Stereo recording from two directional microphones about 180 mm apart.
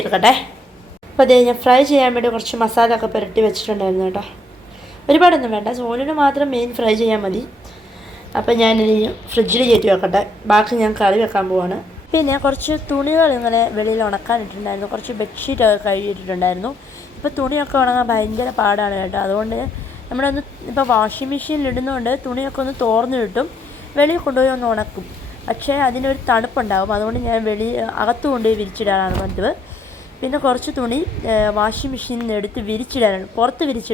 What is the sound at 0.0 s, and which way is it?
A woman's voice, centre (ahead or behind).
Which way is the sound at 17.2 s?
15° left (ahead or behind).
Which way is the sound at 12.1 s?
15° left (ahead or behind).